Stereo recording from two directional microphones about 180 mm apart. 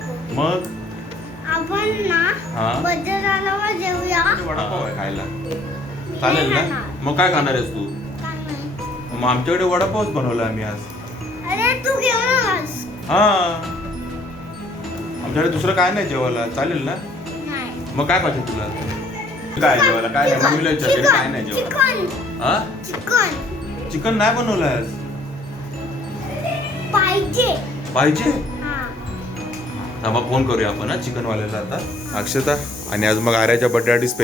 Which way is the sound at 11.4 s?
15° right (ahead or behind).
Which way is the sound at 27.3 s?
15° right (ahead or behind).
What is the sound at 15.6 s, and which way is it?
Speech, centre (ahead or behind).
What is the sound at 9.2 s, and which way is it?
Speech, 5° left (ahead or behind).